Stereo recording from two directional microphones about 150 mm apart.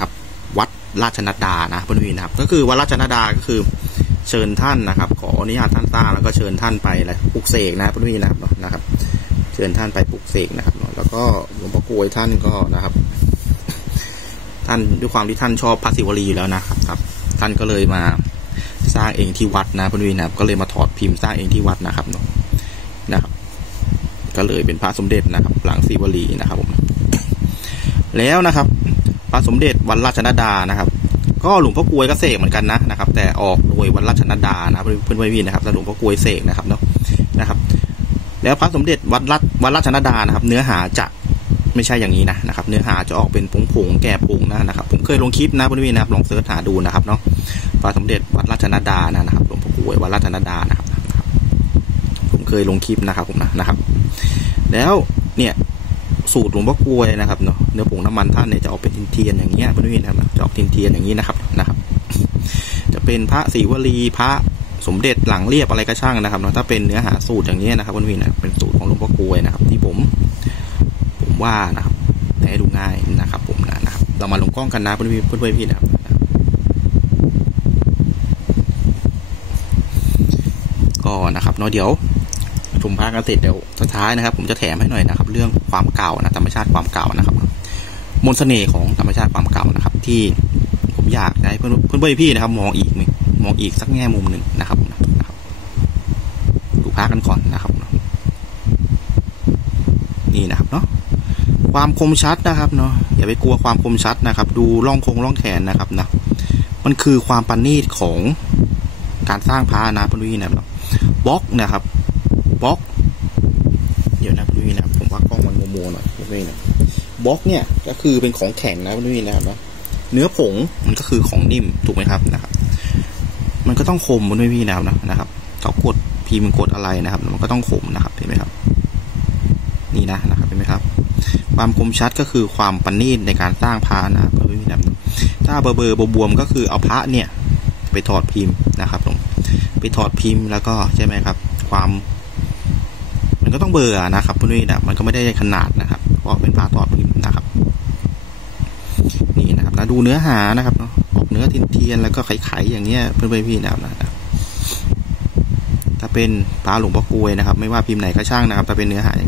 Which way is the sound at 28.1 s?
Centre (ahead or behind).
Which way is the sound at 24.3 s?
10° left (ahead or behind).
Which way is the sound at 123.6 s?
Centre (ahead or behind).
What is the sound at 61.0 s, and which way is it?
Speech, 10° left (ahead or behind).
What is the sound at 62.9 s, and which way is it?
Speech, 5° left (ahead or behind).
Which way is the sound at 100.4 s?
5° left (ahead or behind).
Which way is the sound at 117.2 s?
35° left (ahead or behind).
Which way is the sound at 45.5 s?
Centre (ahead or behind).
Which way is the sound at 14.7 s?
15° left (ahead or behind).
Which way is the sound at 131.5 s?
5° left (ahead or behind).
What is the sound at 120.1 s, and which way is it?
Speech, 25° left (ahead or behind).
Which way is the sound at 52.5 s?
10° left (ahead or behind).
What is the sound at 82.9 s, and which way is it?
Speech, 10° left (ahead or behind).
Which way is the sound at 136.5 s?
5° left (ahead or behind).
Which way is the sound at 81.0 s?
Centre (ahead or behind).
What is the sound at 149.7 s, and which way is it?
Speech, 5° left (ahead or behind).